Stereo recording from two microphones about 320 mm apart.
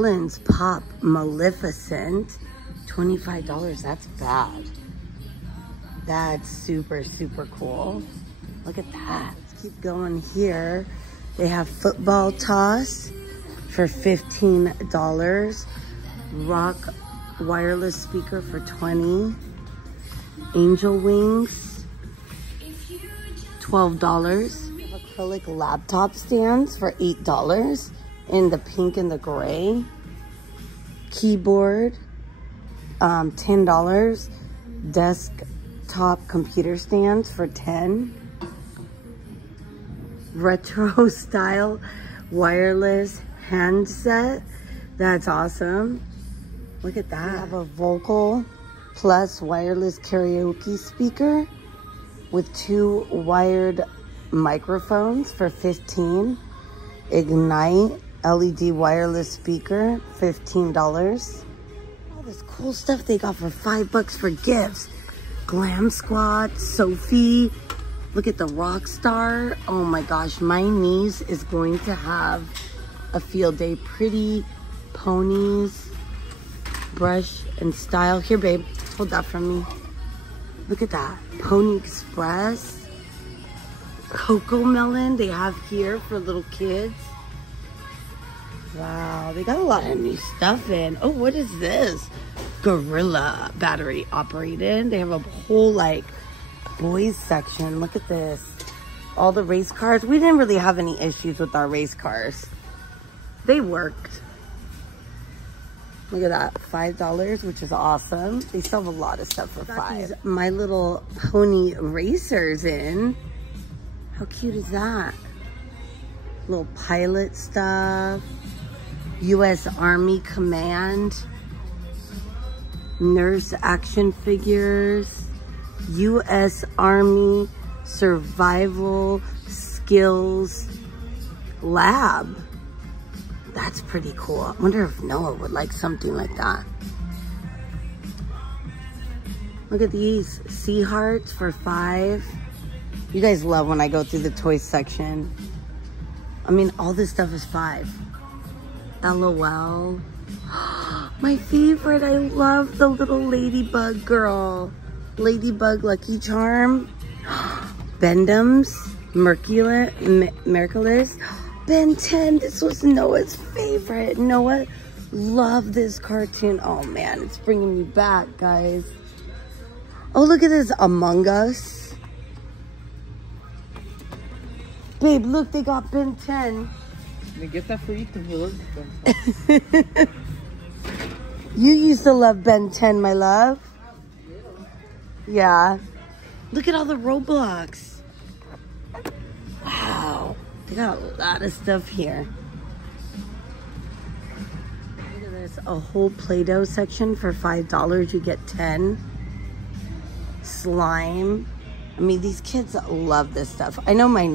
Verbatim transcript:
Lens Pop Maleficent, twenty-five dollars. That's bad. That's super, super cool. Look at that. Let's keep going here. They have Football Toss for fifteen dollars. Rock wireless speaker for twenty dollars. Angel Wings, twelve dollars. Acrylic laptop stands for eight dollars in the pink and the gray. Keyboard, um, ten dollars. Desktop computer stands for ten dollars. Retro style wireless handset. That's awesome. Look at that. I have a Vocal Plus wireless karaoke speaker with two wired microphones for fifteen dollars. Ignite L E D wireless speaker, fifteen dollars. All this cool stuff they got for five bucks for gifts. Glam Squad, Sophie. Look at the Rockstar. Oh my gosh, my niece is going to have a field day. Pretty ponies, brush and style. Here, babe, hold that for me. Look at that. Pony Express. Coco Melon they have here for little kids. Wow, they got a lot of new stuff in. Oh, what is this? Gorilla battery operated. They have a whole like boys section. Look at this. All the race cars. We didn't really have any issues with our race cars. They worked. Look at that, five dollars, which is awesome. They sell a lot of stuff for five. These My Little Pony racers in. How cute is that? Little pilot stuff. U S Army Command. Nurse action figures. U S Army Survival Skills Lab. That's pretty cool. I wonder if Noah would like something like that. Look at these Sea Hearts for five. You guys love when I go through the toy section. I mean, all this stuff is five. L O L. My favorite. I love the little ladybug girl. Ladybug Lucky Charm. Bendham's. Merculus. Merculus. Ben ten, this was Noah's favorite. Noah loved this cartoon. Oh man, it's bringing me back, guys. Oh, look at this, Among Us. Babe, look, they got Ben ten. Get that for you to You used to love Ben ten, my love. Yeah. Look at all the Roblox. Wow. They got a lot of stuff here. Look at this, a whole Play-Doh section for five dollars. You get ten. Slime. I mean, these kids love this stuff. I know my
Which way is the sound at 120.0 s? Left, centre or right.
Centre.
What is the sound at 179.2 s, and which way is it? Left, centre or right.
Speech, right.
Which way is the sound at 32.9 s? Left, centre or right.
Centre.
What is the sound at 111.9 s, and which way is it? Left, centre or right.
Speech, centre.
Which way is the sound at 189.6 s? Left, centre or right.
Centre.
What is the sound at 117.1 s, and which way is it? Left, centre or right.
Speech, centre.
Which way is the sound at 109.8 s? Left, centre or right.
Centre.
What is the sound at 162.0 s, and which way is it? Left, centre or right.
Music, centre.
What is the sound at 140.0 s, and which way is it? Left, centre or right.
Speech, centre.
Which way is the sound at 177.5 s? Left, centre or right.
Left.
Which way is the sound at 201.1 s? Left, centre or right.
Right.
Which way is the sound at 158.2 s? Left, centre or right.
Centre.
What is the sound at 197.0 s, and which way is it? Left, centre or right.
Speech, right.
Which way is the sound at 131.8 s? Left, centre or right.
Centre.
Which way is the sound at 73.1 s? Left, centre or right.
Centre.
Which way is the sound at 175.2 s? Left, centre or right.
Centre.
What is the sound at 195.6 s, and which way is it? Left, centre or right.
Speech, right.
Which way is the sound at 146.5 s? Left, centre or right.
Right.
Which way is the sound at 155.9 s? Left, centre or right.
Centre.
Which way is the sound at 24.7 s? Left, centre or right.
Centre.